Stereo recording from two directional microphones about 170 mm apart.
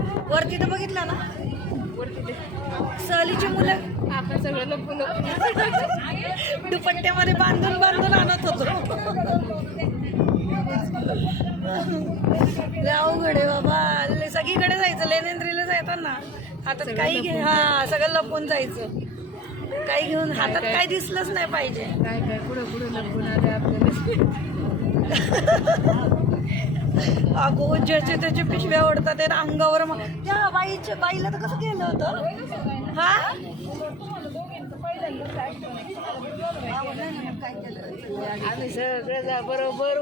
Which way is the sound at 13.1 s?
45° right (ahead or behind).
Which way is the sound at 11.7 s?
55° right (ahead or behind).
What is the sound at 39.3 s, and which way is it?
A man's voice, 55° left (ahead or behind).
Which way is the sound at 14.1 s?
10° right (ahead or behind).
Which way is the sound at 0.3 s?
10° right (ahead or behind).